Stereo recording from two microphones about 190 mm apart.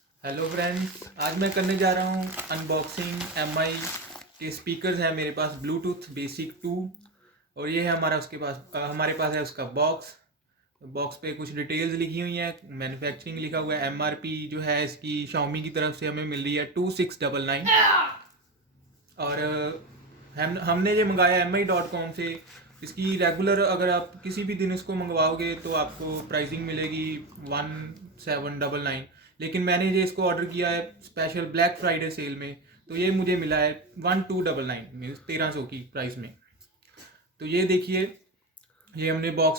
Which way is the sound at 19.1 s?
55° right (ahead or behind).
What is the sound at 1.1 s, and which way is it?
Speech, 60° right (ahead or behind).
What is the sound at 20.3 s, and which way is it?
Speech, 55° right (ahead or behind).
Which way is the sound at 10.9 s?
55° right (ahead or behind).